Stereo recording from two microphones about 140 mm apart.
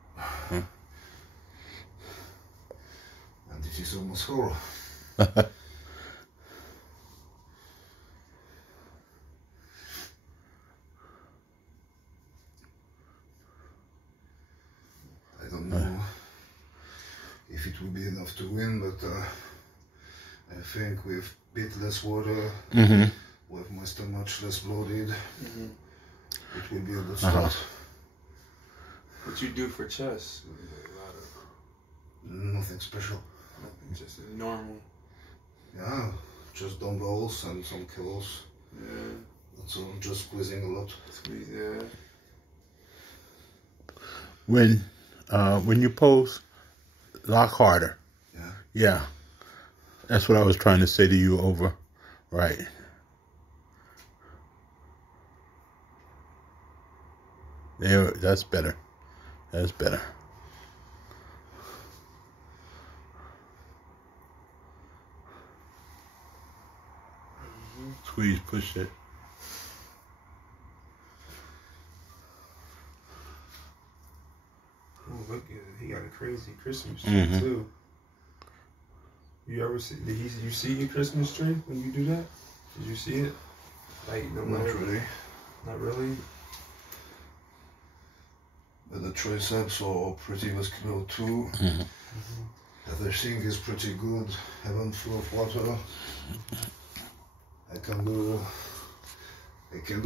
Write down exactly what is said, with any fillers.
Antes ci sono solo. I don't know if it will be enough to win, but uh, I think with a bit less water, mm-hmm. with my stomach less bloated, mm-hmm. it will be a good start. Uh-huh. What you do for chess? A lot of... Nothing special. Nothing, just normal. Yeah, just dumbbells and some kills. Yeah. That's all, just squeezing a lot. Squeeze, yeah. When, uh, when you pose, lock harder. Yeah. Yeah. That's what I was trying to say to you over, right. There, that's better. That's better. Mm-hmm. Squeeze, push it. Oh, look, he got a crazy Christmas tree mm-hmm. too. You ever see? Did he? You see your Christmas tree when you do that? Did you see it? Like no, not really. Not really. But the triceps are pretty muscular too. Mm-hmm. Mm-hmm. Everything is pretty good. Having full of water. I can do. I can.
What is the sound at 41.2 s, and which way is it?
Speech, 35° left (ahead or behind).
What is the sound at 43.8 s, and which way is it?
Speech, 25° left (ahead or behind).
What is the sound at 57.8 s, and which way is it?
Speech, 25° left (ahead or behind).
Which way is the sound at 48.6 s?
25° left (ahead or behind).